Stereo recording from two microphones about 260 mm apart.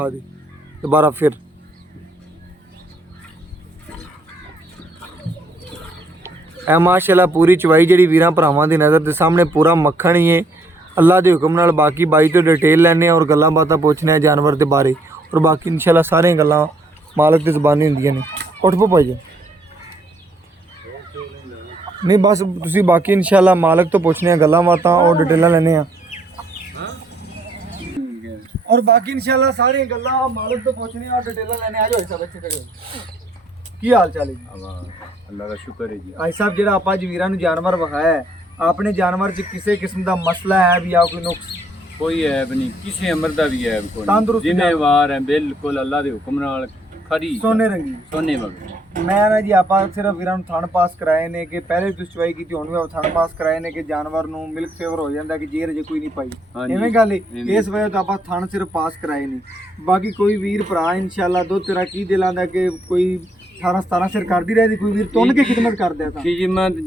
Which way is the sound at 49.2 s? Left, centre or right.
Centre.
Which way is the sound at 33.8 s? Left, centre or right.
Centre.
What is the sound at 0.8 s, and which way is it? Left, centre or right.
A man's voice, centre.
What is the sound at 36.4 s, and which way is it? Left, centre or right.
Speech, centre.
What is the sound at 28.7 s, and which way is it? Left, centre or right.
A man's voice, right.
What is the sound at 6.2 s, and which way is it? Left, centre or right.
A man's voice, centre.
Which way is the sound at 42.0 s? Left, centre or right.
Centre.